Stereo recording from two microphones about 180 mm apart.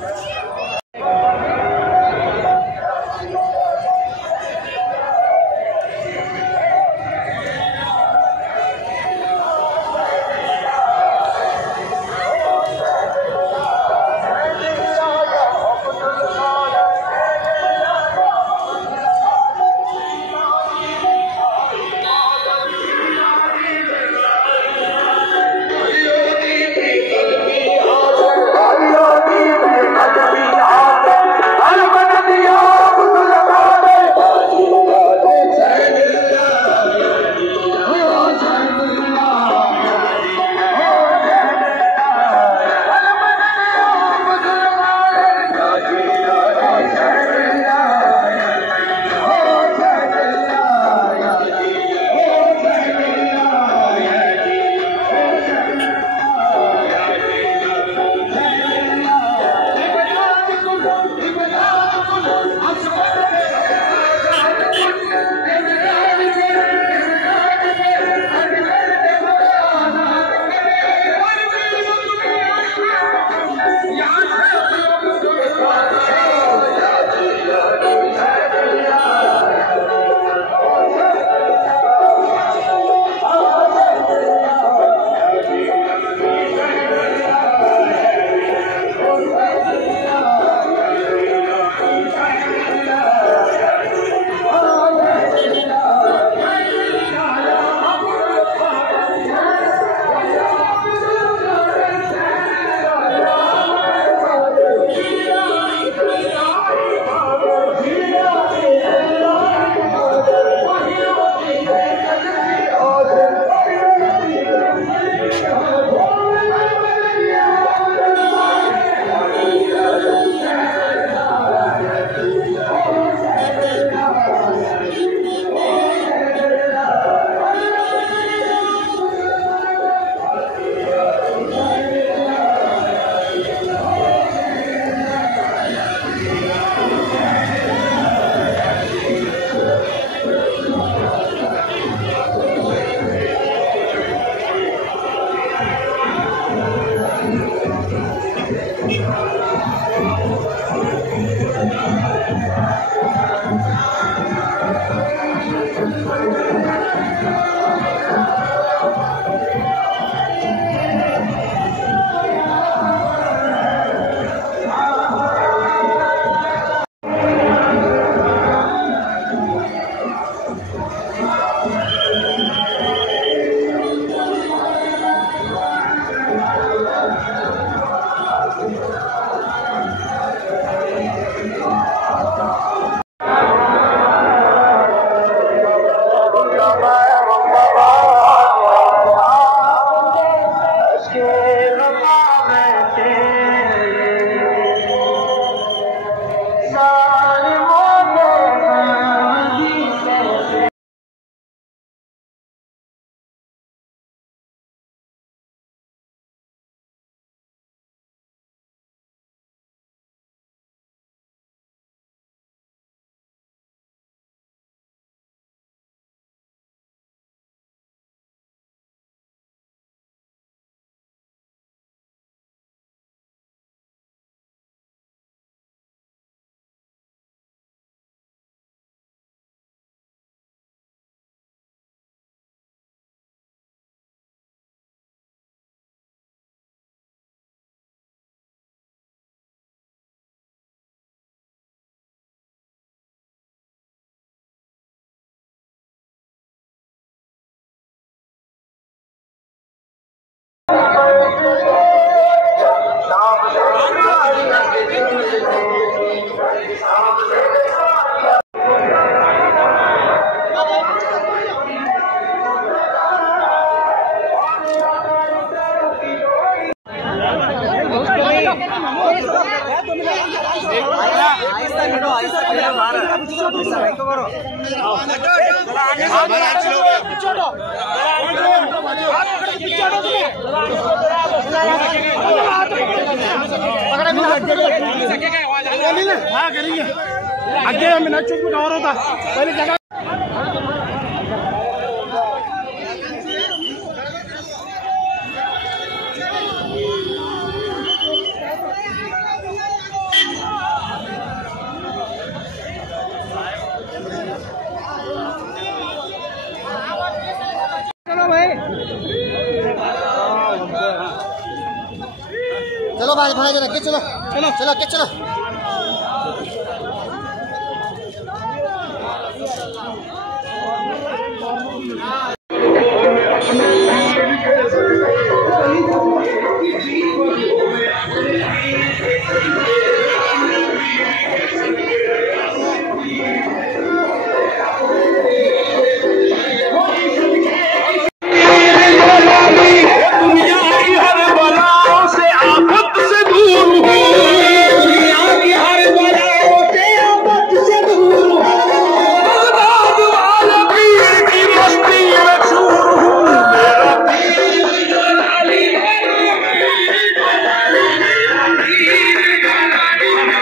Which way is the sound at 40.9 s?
10° left (ahead or behind).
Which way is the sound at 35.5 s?
30° left (ahead or behind).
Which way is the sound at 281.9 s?
40° left (ahead or behind).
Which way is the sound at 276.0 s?
50° right (ahead or behind).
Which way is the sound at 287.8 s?
5° left (ahead or behind).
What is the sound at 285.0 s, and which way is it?
Speech, 55° left (ahead or behind).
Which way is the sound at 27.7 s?
40° left (ahead or behind).